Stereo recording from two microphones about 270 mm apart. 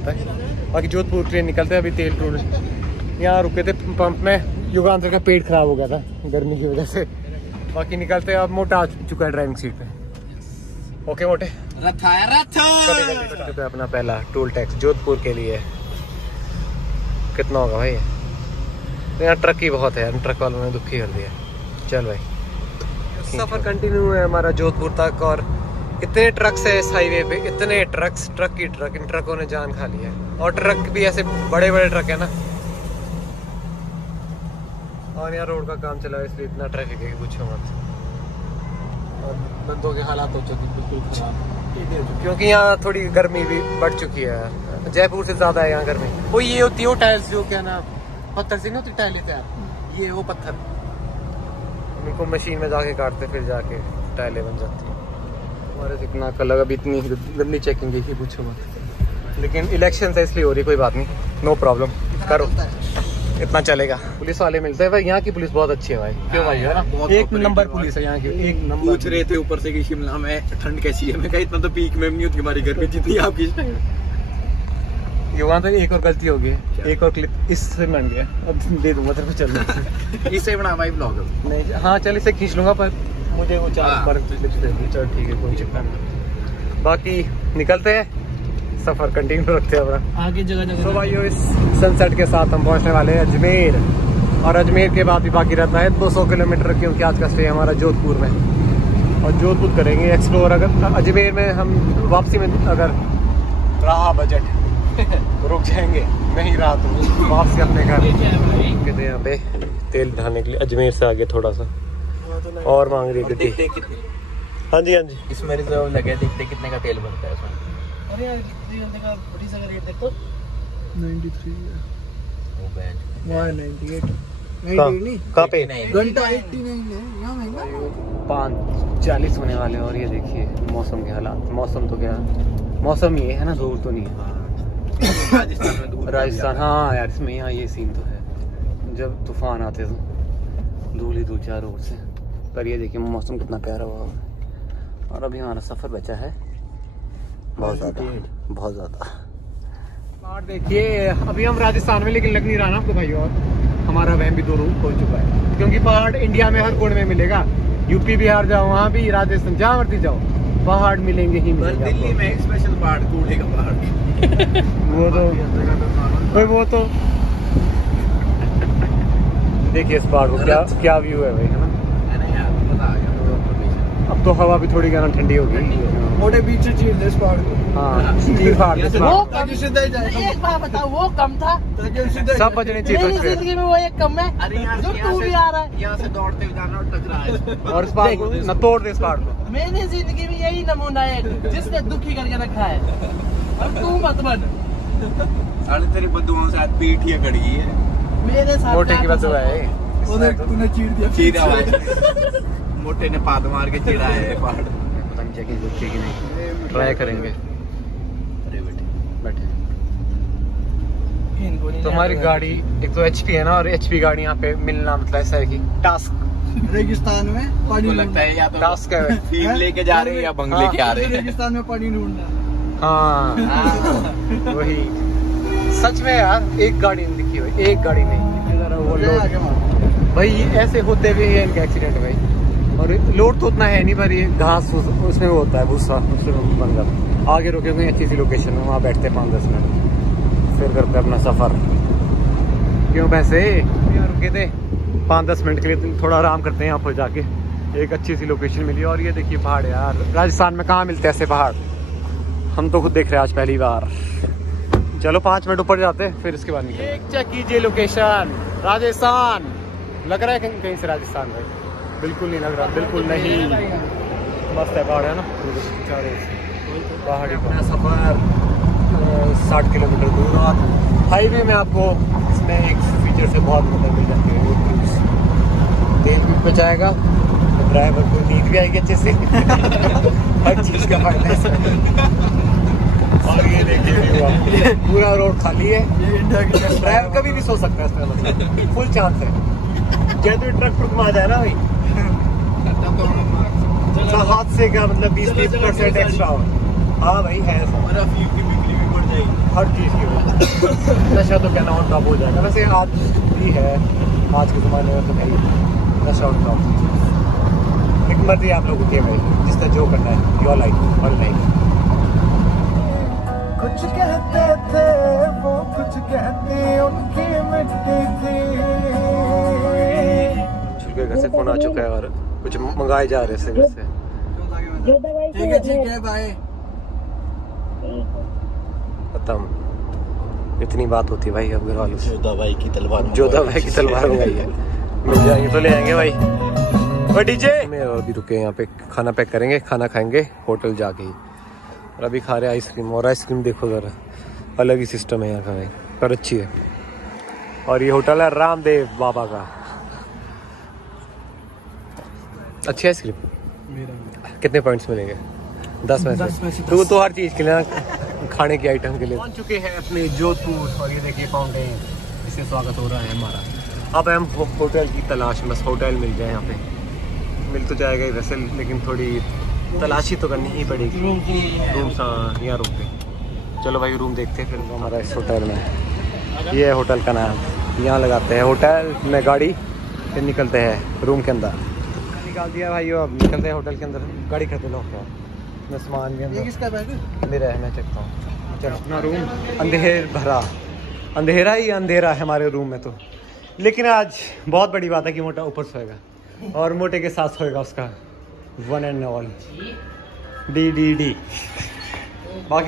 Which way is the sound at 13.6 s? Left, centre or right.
Centre.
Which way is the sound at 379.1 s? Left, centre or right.
Centre.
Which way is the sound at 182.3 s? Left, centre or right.
Centre.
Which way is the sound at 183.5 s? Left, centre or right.
Centre.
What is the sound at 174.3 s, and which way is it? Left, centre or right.
Speech, centre.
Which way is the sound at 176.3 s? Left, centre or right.
Centre.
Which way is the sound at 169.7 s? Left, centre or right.
Centre.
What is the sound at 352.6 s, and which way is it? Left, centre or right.
Speech, centre.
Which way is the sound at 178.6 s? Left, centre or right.
Centre.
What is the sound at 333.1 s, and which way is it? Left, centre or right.
Speech, centre.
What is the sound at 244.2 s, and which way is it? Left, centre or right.
A man's voice, centre.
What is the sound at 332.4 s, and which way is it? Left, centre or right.
Speech, left.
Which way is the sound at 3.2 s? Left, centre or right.
Centre.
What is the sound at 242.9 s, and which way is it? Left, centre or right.
Speech, centre.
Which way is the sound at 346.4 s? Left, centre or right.
Left.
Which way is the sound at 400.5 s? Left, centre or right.
Centre.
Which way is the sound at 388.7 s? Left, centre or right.
Centre.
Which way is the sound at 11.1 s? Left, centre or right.
Centre.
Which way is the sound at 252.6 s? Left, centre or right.
Centre.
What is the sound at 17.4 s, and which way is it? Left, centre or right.
Speech, centre.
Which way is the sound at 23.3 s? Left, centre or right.
Centre.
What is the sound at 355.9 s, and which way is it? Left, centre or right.
Speech, centre.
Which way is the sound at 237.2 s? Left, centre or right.
Centre.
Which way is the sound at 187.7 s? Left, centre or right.
Centre.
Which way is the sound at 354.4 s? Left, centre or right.
Centre.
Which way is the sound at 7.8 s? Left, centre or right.
Centre.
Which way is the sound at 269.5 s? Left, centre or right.
Centre.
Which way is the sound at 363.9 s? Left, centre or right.
Centre.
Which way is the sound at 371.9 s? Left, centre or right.
Centre.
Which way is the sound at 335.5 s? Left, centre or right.
Centre.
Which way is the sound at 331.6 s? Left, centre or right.
Centre.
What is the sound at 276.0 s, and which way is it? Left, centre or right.
Speech, centre.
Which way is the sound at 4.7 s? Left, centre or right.
Right.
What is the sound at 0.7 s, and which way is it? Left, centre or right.
Speech, centre.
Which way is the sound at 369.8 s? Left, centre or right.
Centre.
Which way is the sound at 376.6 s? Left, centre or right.
Centre.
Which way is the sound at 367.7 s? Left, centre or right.
Centre.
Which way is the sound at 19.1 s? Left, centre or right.
Centre.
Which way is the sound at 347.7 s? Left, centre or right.
Centre.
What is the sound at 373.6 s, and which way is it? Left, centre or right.
Speech, centre.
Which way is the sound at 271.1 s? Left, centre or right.
Centre.